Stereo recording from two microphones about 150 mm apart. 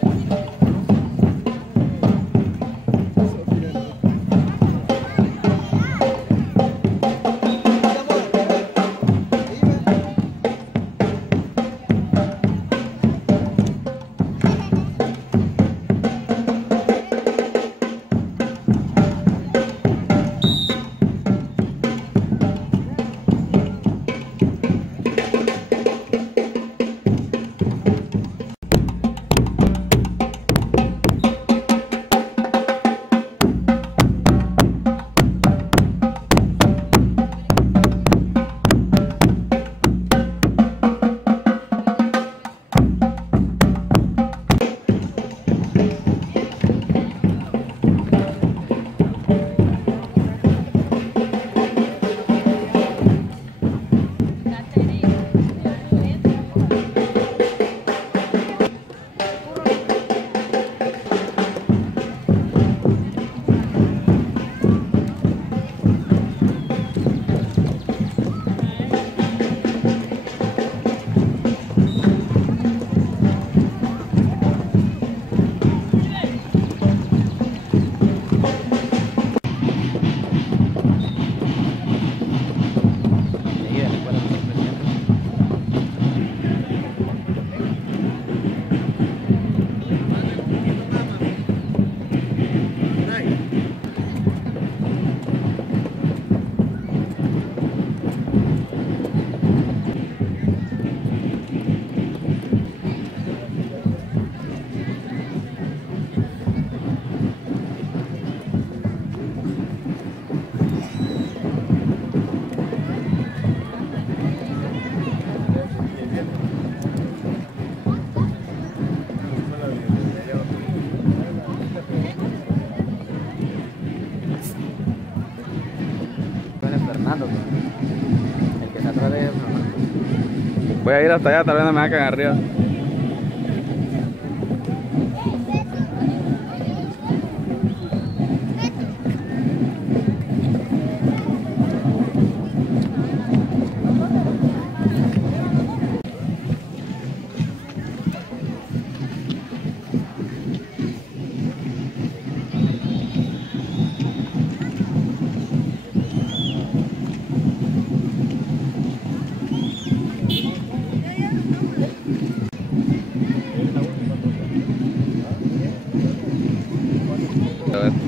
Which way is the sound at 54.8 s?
90° left.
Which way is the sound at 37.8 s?
5° right (ahead or behind).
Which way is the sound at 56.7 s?
75° left (ahead or behind).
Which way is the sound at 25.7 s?
90° right.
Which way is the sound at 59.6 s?
65° left (ahead or behind).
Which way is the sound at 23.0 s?
40° right (ahead or behind).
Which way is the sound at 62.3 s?
35° left (ahead or behind).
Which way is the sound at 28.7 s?
50° left (ahead or behind).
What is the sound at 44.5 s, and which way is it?
Music, 80° left.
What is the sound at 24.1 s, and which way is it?
Music, 65° right (ahead or behind).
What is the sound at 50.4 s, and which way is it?
Music, 55° left (ahead or behind).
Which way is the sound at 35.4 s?
5° right (ahead or behind).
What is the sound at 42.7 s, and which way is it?
Music, 5° right (ahead or behind).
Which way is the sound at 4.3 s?
20° right (ahead or behind).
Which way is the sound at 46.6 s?
70° left (ahead or behind).